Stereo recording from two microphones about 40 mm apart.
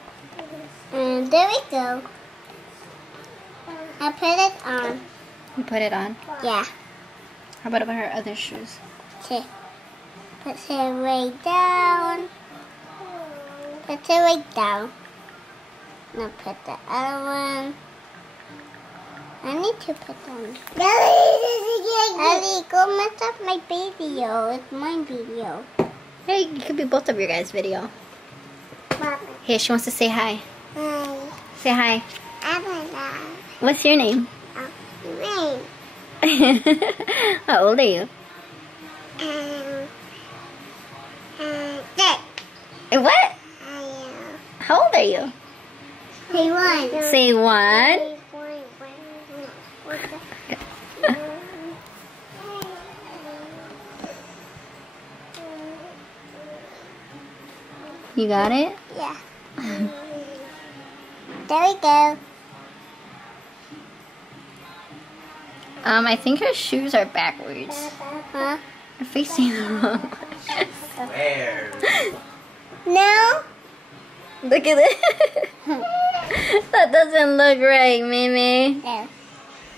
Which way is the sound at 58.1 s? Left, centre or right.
Centre.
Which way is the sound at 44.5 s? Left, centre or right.
Left.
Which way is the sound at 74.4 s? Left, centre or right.
Centre.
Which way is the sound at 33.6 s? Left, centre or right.
Left.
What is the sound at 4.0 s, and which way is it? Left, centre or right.
Child singing, centre.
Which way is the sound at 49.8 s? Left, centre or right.
Left.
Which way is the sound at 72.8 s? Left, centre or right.
Right.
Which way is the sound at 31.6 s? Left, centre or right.
Left.